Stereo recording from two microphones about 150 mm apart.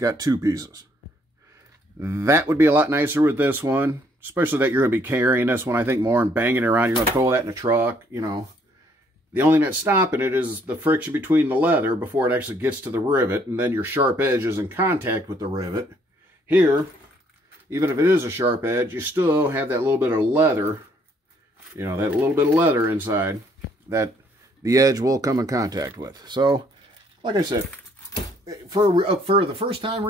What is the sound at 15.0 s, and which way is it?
Speech, 15° right (ahead or behind).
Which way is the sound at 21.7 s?
15° right (ahead or behind).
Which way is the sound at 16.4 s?
10° right (ahead or behind).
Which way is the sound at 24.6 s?
20° right (ahead or behind).